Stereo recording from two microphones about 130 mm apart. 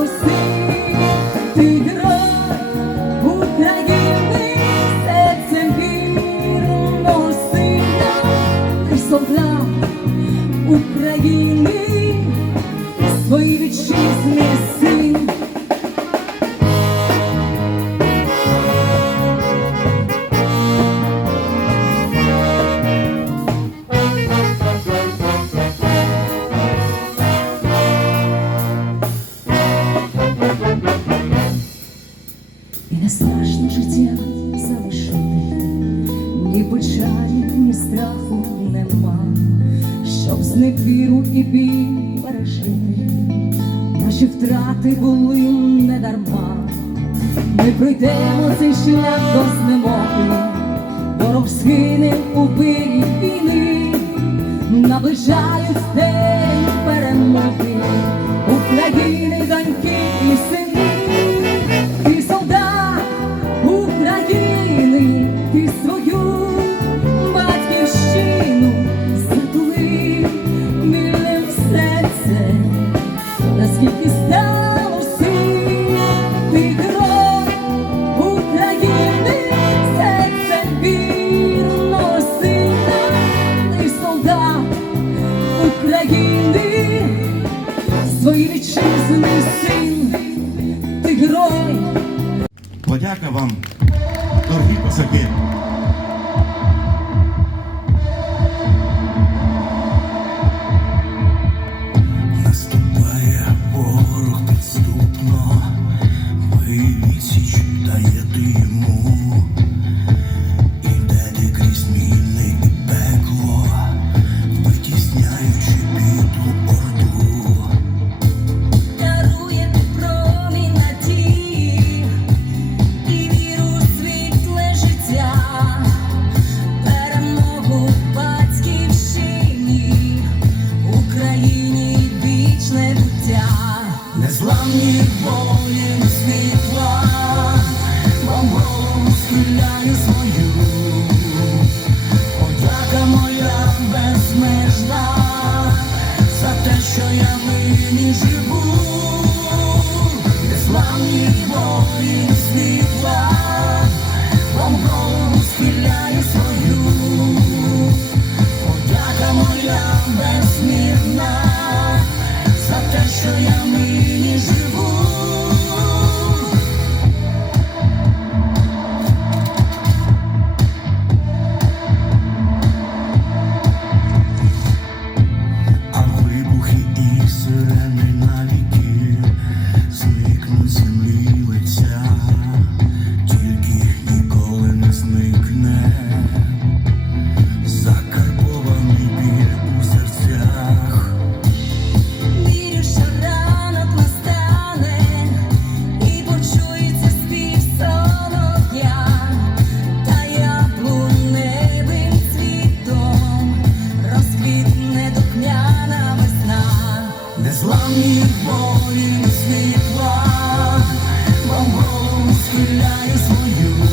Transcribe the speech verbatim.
України, свої вітчизни син. І не страшно життя залишити, ні печалі, ні страху нема. Щоб зневіру і біль пережити, наші втрати були не дарма. Ми пройдемо цей шлях до знемоги, ворог згине у пилі війни, наближають день перемоги України, доньки і сини. Ти солдат України, ти свою батьківщину наскільки стало сил. Ти герой України, серцем вірно сина. Ти солдат України, свої вітчизни син. Ти герой. Подяка вам, дорогі козаки. Незламні волі світла, вам голову схиляю свою. Подяка моя безмежна за те, що я нині живу. Незламні волі світла, вам голову схиляю свою. Подяка моя безмірна за те, що я нині живу. А вибухи і сирени навіки зникнуть з землі лиця, тільки ніколи не зникне закарбований біль у серцях. Незламні волі світла, вам голову схиляю свою.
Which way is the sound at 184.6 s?
30° right (ahead or behind).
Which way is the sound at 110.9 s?
30° right (ahead or behind).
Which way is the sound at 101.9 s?
30° right (ahead or behind).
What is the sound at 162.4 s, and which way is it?
Music, 30° right (ahead or behind).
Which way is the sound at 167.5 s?
35° right (ahead or behind).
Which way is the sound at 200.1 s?
30° right (ahead or behind).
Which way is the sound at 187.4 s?
30° right (ahead or behind).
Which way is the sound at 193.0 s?
30° right (ahead or behind).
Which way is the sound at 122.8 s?
30° right (ahead or behind).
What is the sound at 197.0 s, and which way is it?
Music, 35° right (ahead or behind).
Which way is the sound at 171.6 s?
35° right (ahead or behind).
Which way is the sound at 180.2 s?
30° right (ahead or behind).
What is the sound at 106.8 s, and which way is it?
Music, 30° right (ahead or behind).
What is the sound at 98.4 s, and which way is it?
Heart sounds, 35° right (ahead or behind).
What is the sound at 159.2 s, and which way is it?
Music, 35° right (ahead or behind).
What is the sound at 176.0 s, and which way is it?
Music, 30° right (ahead or behind).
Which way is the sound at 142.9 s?
30° right (ahead or behind).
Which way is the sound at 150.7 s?
35° right (ahead or behind).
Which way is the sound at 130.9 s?
35° right (ahead or behind).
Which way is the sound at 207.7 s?
30° right (ahead or behind).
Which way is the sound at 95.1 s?
30° right (ahead or behind).